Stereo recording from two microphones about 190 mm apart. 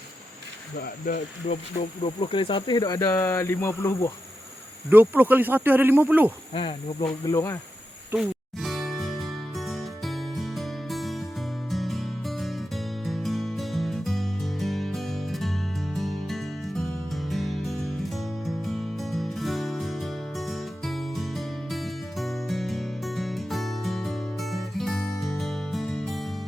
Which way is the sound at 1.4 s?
35° left (ahead or behind).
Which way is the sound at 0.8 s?
50° left (ahead or behind).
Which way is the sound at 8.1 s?
Centre (ahead or behind).